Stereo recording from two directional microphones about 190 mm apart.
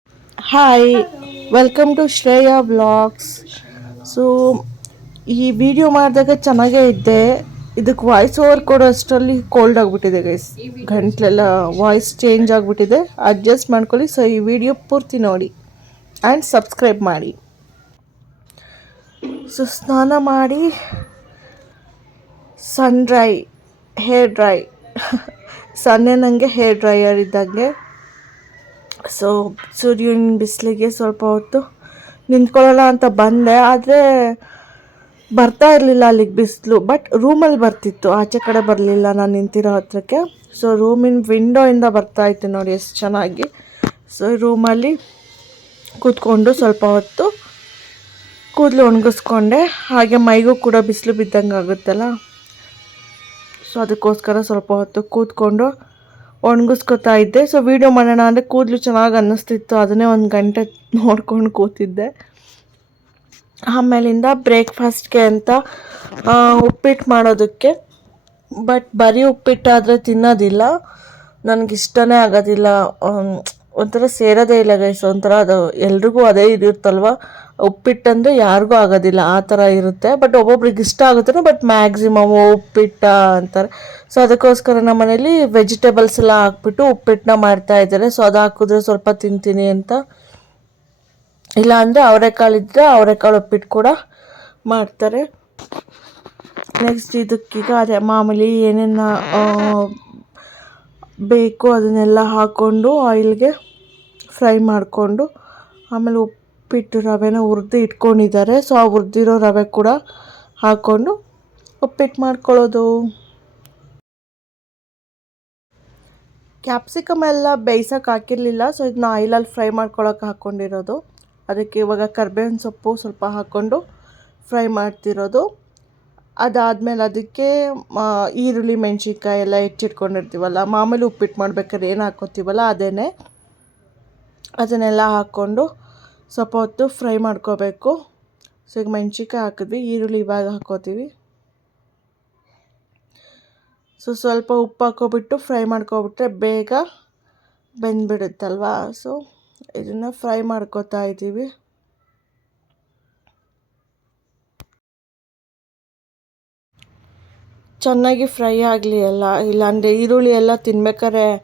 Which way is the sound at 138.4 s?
15° right (ahead or behind).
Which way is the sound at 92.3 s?
20° right (ahead or behind).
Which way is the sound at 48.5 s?
10° right (ahead or behind).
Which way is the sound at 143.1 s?
20° right (ahead or behind).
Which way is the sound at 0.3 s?
30° right (ahead or behind).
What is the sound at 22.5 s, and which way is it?
A woman's voice, 15° right (ahead or behind).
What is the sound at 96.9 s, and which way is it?
Speech, 15° right (ahead or behind).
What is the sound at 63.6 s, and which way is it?
Speech, 5° right (ahead or behind).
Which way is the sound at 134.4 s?
20° right (ahead or behind).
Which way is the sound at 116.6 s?
15° right (ahead or behind).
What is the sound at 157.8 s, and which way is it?
Speech, 25° right (ahead or behind).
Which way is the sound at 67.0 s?
Centre (ahead or behind).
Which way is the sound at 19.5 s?
15° right (ahead or behind).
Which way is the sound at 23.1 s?
15° right (ahead or behind).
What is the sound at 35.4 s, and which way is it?
Speech, 10° right (ahead or behind).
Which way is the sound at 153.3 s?
15° right (ahead or behind).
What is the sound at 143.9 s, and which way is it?
Speech, 15° right (ahead or behind).